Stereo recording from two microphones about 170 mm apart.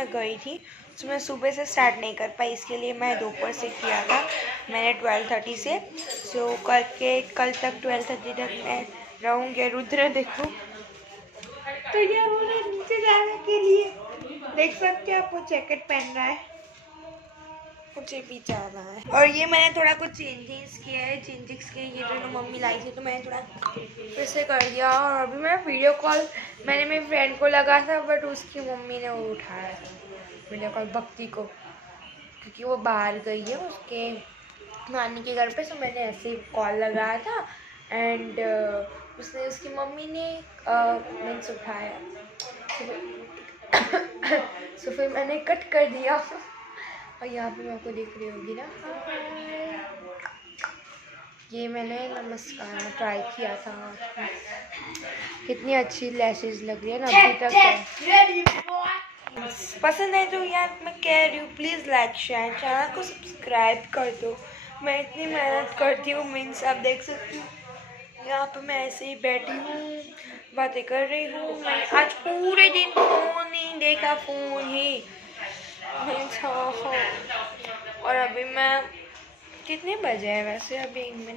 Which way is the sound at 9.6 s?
20° right (ahead or behind).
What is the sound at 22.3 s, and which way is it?
A woman's voice, 25° right (ahead or behind).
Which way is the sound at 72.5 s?
5° right (ahead or behind).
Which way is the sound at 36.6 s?
5° right (ahead or behind).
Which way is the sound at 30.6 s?
15° right (ahead or behind).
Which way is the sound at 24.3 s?
20° right (ahead or behind).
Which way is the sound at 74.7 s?
10° right (ahead or behind).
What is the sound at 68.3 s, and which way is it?
Music, 5° left (ahead or behind).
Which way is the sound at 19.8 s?
30° right (ahead or behind).